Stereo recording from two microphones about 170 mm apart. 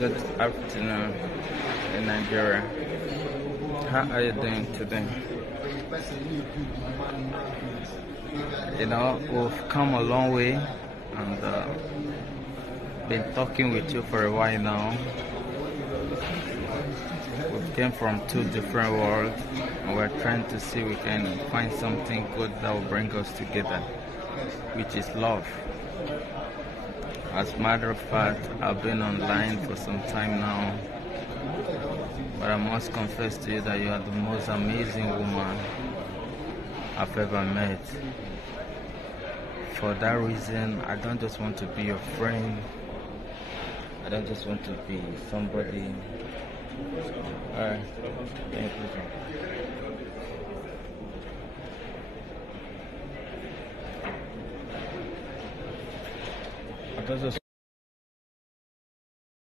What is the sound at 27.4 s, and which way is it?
A man's voice, 20° right (ahead or behind).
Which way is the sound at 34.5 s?
20° right (ahead or behind).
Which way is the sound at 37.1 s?
Centre (ahead or behind).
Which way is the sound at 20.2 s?
20° right (ahead or behind).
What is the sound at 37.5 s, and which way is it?
A man's voice, 20° right (ahead or behind).